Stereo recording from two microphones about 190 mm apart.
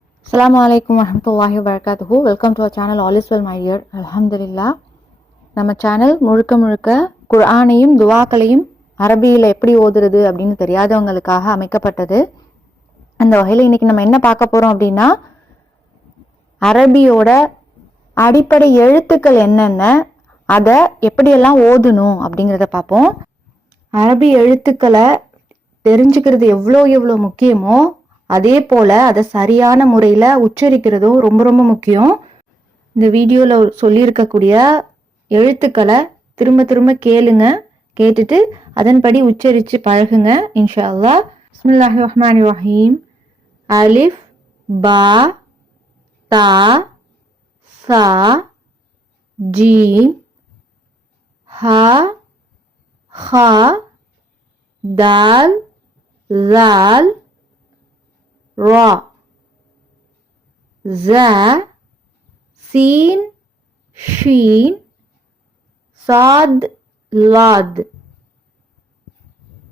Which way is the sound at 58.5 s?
20° right (ahead or behind).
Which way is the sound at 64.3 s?
50° right (ahead or behind).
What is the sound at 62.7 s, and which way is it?
A woman's voice, 10° right (ahead or behind).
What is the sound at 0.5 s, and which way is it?
A woman's voice, 15° left (ahead or behind).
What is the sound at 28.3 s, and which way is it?
Speech, 15° right (ahead or behind).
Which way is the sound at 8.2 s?
15° right (ahead or behind).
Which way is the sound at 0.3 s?
5° right (ahead or behind).